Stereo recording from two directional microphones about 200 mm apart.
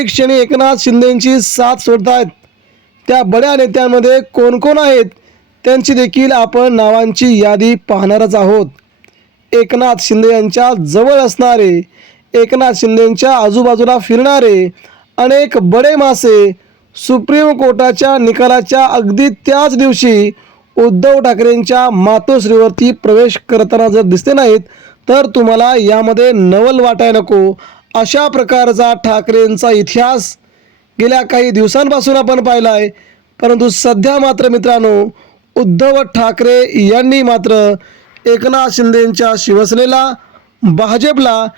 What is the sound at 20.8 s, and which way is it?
Speech, 15° right (ahead or behind).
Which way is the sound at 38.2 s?
40° right (ahead or behind).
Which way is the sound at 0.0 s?
25° right (ahead or behind).